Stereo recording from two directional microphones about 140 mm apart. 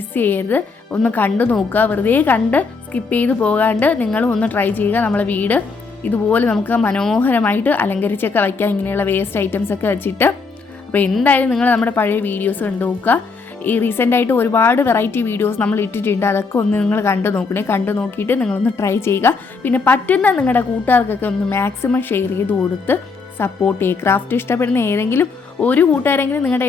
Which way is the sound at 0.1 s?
15° left (ahead or behind).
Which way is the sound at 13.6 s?
15° left (ahead or behind).